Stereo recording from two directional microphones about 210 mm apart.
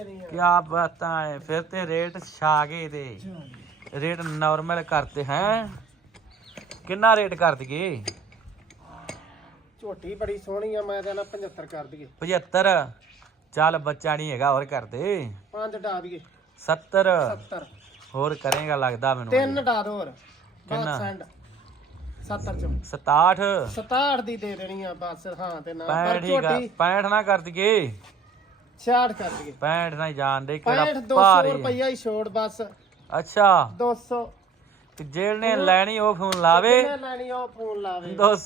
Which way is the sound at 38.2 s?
10° left (ahead or behind).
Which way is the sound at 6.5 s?
Centre (ahead or behind).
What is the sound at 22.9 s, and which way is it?
Speech, 15° left (ahead or behind).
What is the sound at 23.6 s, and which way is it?
Speech, centre (ahead or behind).